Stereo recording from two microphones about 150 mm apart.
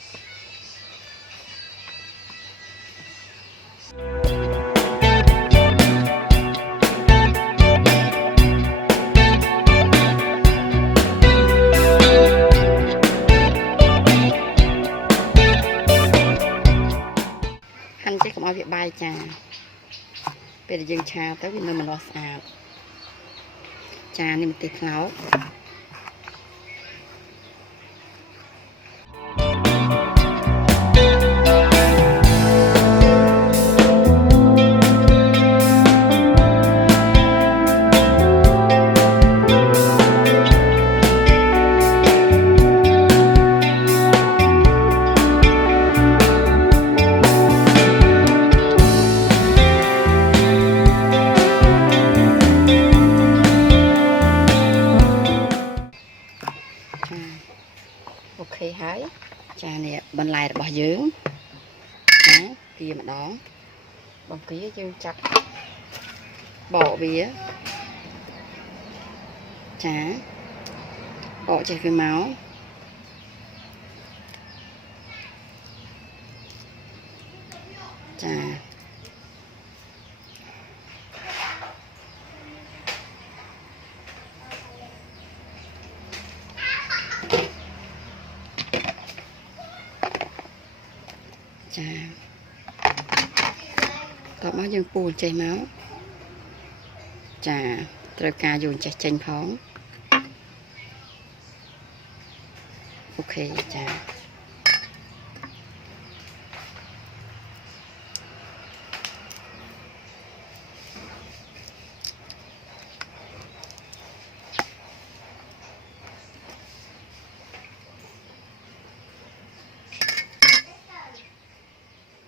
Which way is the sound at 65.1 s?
10° right (ahead or behind).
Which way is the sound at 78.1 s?
60° right (ahead or behind).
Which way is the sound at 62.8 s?
55° right (ahead or behind).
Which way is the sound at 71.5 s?
60° right (ahead or behind).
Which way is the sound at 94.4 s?
60° right (ahead or behind).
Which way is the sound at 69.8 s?
60° right (ahead or behind).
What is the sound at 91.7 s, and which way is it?
Speech, 60° right (ahead or behind).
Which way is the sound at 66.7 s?
55° right (ahead or behind).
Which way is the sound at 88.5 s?
45° right (ahead or behind).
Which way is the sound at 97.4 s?
65° right (ahead or behind).